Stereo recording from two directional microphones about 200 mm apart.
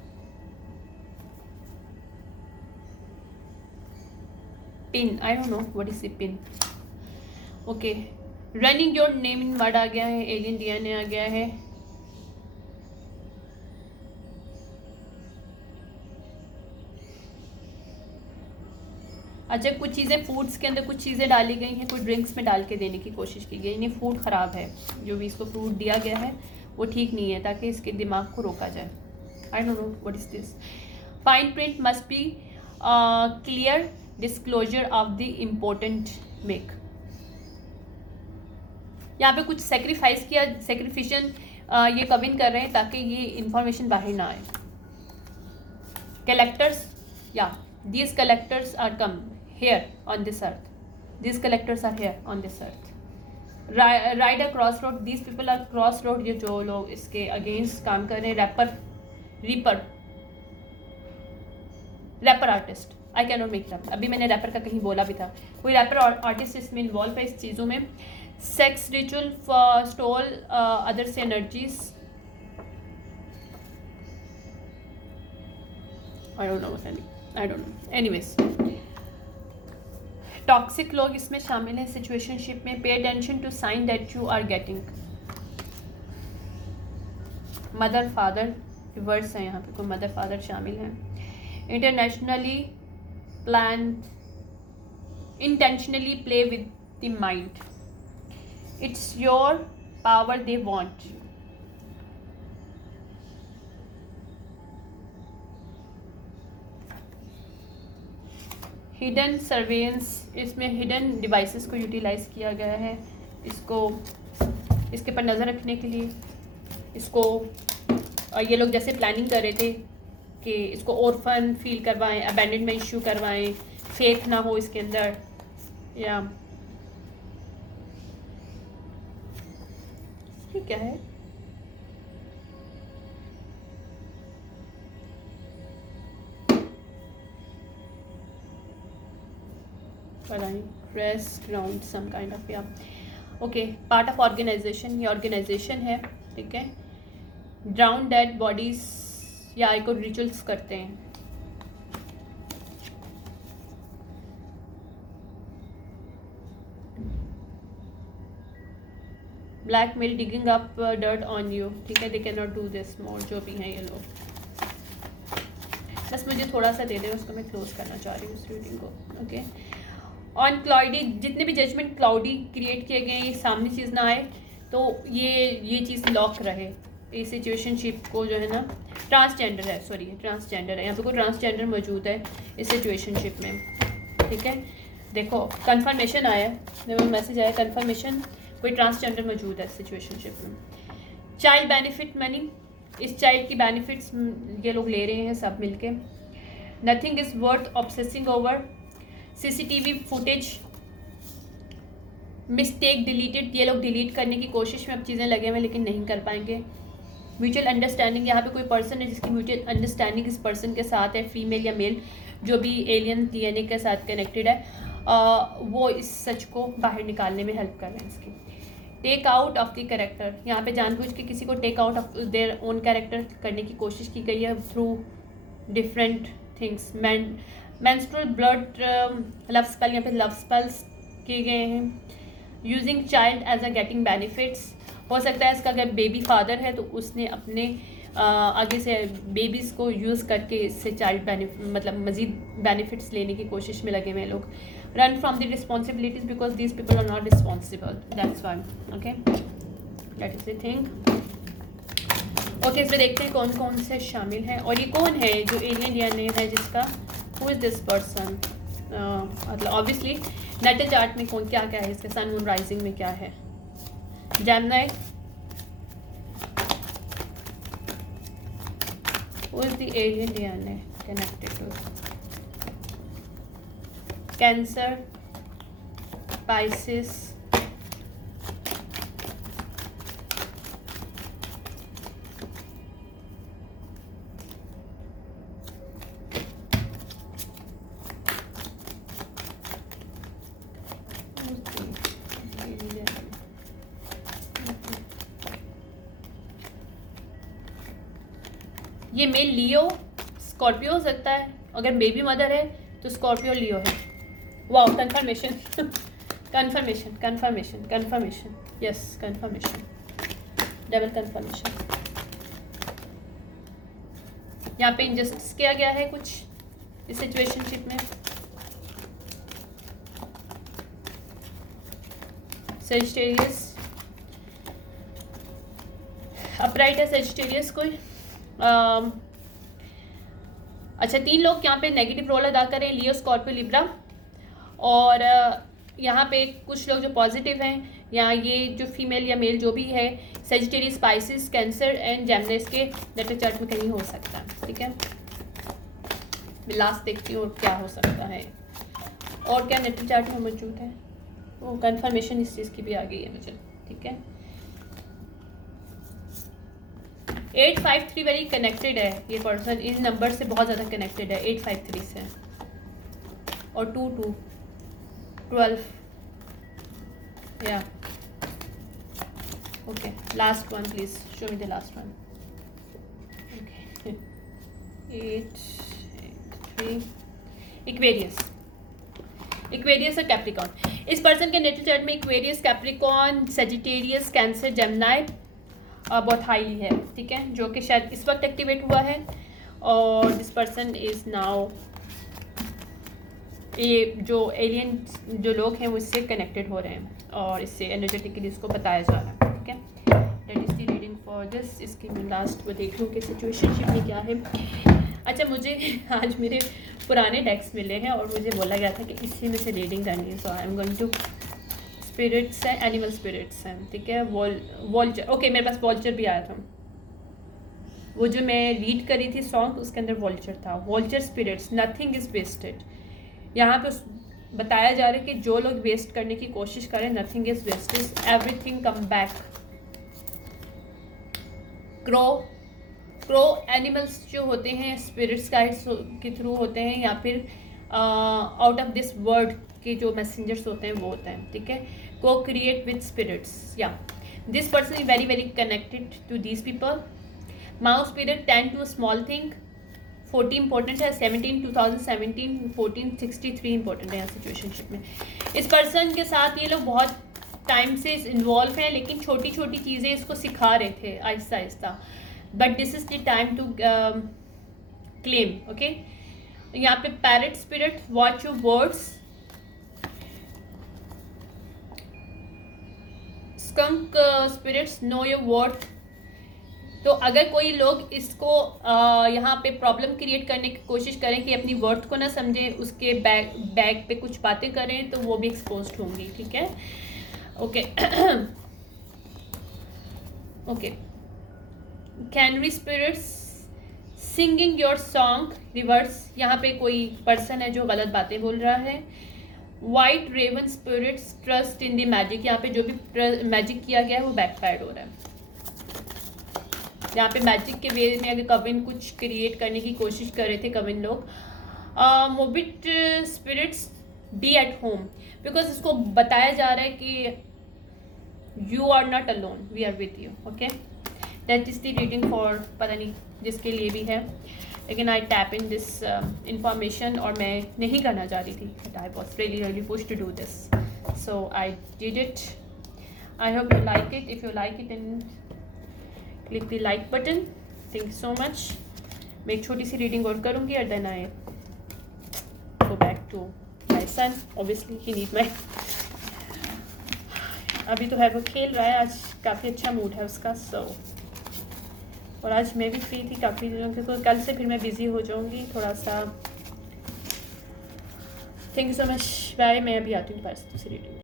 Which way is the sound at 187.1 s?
25° right (ahead or behind).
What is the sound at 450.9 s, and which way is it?
A woman's voice, 40° right (ahead or behind).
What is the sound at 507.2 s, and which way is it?
A woman's voice, 35° right (ahead or behind).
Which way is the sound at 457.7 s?
35° right (ahead or behind).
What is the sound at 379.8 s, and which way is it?
A woman's voice, 40° right (ahead or behind).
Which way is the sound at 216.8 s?
35° right (ahead or behind).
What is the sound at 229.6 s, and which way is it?
A woman's voice, 35° right (ahead or behind).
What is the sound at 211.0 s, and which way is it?
A woman's voice, 30° right (ahead or behind).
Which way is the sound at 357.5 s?
40° right (ahead or behind).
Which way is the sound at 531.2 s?
40° right (ahead or behind).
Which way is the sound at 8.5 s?
35° right (ahead or behind).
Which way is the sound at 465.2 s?
35° right (ahead or behind).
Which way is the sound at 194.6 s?
35° right (ahead or behind).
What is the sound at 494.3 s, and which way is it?
A woman's voice, 30° right (ahead or behind).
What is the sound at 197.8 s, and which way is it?
A woman's voice, 35° right (ahead or behind).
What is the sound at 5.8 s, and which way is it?
A woman's voice, 30° right (ahead or behind).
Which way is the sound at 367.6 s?
25° right (ahead or behind).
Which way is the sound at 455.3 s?
35° right (ahead or behind).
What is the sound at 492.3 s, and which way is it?
A woman's voice, 30° right (ahead or behind).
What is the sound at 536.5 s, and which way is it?
A woman's voice, 35° right (ahead or behind).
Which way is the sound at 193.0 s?
35° right (ahead or behind).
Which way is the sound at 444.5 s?
35° right (ahead or behind).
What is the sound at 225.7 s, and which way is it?
A woman's voice, 35° right (ahead or behind).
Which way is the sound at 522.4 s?
40° right (ahead or behind).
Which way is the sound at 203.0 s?
35° right (ahead or behind).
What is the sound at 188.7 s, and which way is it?
A woman's voice, 35° right (ahead or behind).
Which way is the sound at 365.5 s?
35° right (ahead or behind).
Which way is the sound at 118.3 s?
30° right (ahead or behind).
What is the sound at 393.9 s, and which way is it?
A woman's voice, 35° right (ahead or behind).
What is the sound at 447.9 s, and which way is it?
A woman's voice, 35° right (ahead or behind).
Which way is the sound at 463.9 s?
35° right (ahead or behind).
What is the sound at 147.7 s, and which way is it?
A woman's voice, 35° right (ahead or behind).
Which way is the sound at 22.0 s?
35° right (ahead or behind).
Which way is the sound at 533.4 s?
40° right (ahead or behind).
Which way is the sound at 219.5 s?
35° right (ahead or behind).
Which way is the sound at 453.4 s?
35° right (ahead or behind).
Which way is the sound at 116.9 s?
35° right (ahead or behind).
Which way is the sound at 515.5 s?
35° right (ahead or behind).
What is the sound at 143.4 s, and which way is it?
A woman's voice, 35° right (ahead or behind).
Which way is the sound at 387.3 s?
40° right (ahead or behind).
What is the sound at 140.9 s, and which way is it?
A woman's voice, 35° right (ahead or behind).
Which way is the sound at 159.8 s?
35° right (ahead or behind).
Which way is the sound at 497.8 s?
30° right (ahead or behind).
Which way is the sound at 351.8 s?
25° right (ahead or behind).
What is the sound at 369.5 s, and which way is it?
Speech, 35° right (ahead or behind).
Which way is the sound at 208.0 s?
35° right (ahead or behind).